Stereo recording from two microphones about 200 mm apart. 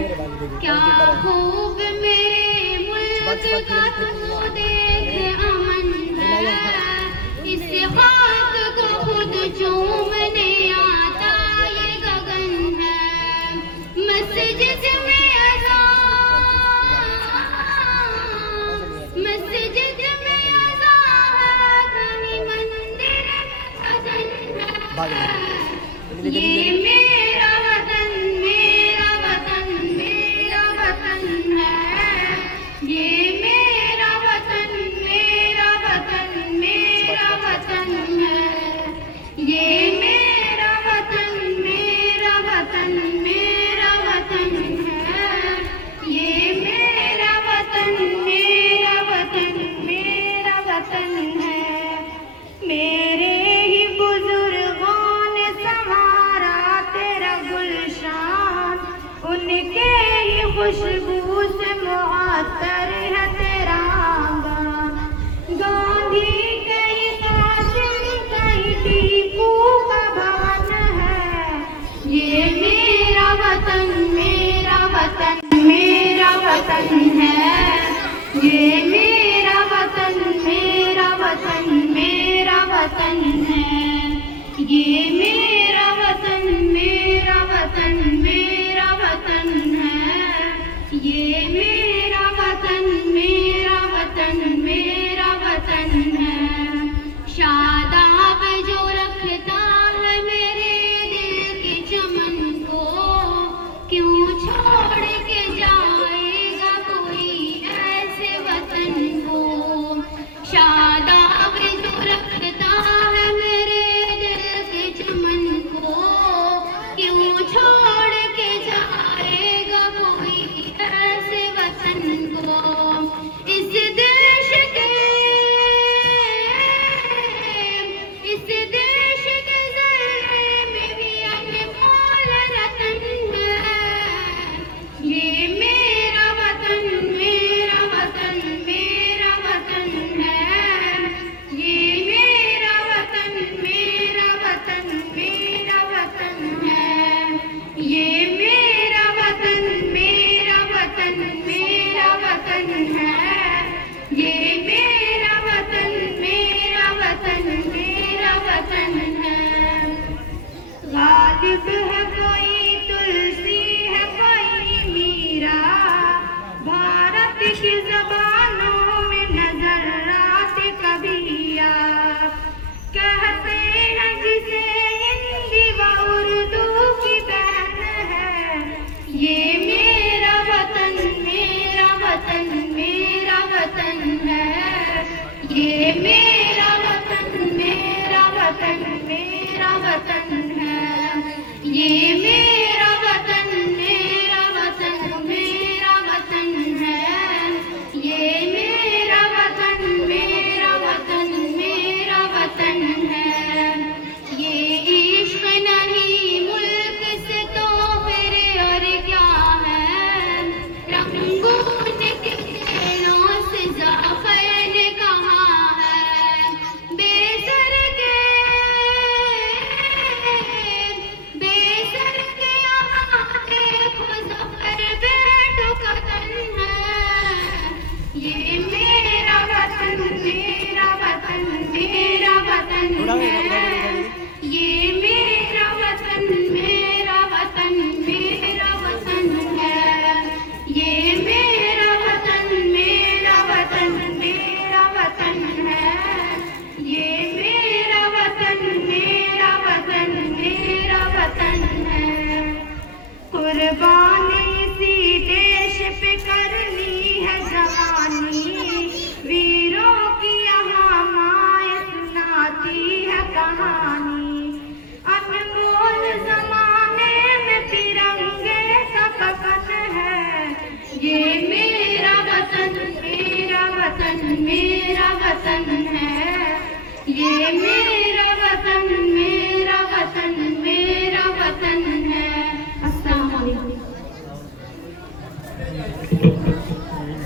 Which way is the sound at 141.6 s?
50° left (ahead or behind).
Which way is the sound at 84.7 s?
35° left (ahead or behind).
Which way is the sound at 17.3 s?
50° left (ahead or behind).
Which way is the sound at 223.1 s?
50° left (ahead or behind).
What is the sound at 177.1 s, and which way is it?
Music, 45° left (ahead or behind).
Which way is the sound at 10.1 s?
50° left (ahead or behind).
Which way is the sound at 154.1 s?
50° left (ahead or behind).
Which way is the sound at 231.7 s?
50° left (ahead or behind).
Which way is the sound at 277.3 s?
50° left (ahead or behind).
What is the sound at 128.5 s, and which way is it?
Child singing, 50° left (ahead or behind).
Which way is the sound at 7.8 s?
50° left (ahead or behind).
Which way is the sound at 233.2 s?
50° left (ahead or behind).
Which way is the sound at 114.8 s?
50° left (ahead or behind).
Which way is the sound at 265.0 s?
50° left (ahead or behind).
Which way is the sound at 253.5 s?
55° left (ahead or behind).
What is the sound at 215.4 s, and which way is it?
Music, 50° left (ahead or behind).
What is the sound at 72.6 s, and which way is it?
Carnatic music, 20° right (ahead or behind).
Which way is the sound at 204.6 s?
50° left (ahead or behind).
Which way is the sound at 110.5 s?
50° left (ahead or behind).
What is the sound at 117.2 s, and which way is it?
Singing, 50° left (ahead or behind).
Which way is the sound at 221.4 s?
50° left (ahead or behind).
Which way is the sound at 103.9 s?
50° left (ahead or behind).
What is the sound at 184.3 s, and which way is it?
Chant, 50° left (ahead or behind).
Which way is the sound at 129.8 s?
50° left (ahead or behind).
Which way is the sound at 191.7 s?
50° left (ahead or behind).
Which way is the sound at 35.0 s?
50° left (ahead or behind).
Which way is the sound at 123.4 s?
50° left (ahead or behind).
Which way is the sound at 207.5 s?
50° left (ahead or behind).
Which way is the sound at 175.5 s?
45° left (ahead or behind).